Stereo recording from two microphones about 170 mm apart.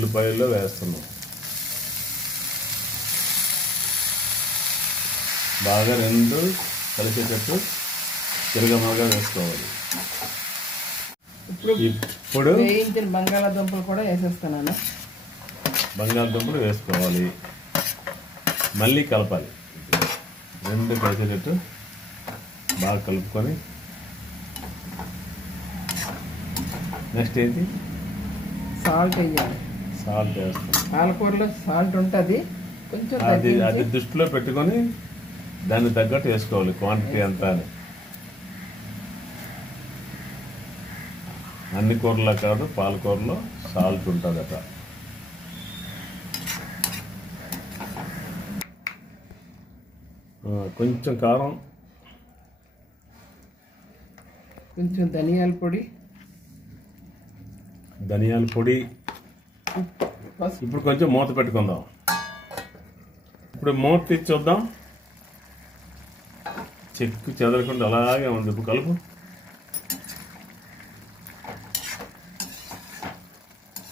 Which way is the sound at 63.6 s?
5° left (ahead or behind).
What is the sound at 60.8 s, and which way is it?
Speech, 15° left (ahead or behind).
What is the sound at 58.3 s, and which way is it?
Speech, 15° left (ahead or behind).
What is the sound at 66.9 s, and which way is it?
Speech, 10° left (ahead or behind).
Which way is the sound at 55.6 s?
45° left (ahead or behind).